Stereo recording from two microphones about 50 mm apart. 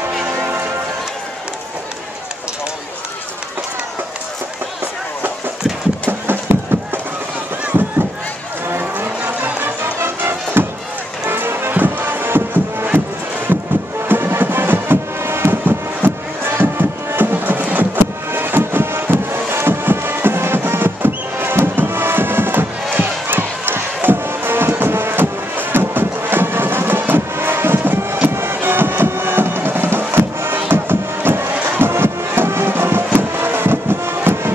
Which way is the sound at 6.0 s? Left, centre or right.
Right.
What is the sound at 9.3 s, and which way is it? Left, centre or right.
Music, right.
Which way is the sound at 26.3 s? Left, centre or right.
Right.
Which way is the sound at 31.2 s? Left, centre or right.
Right.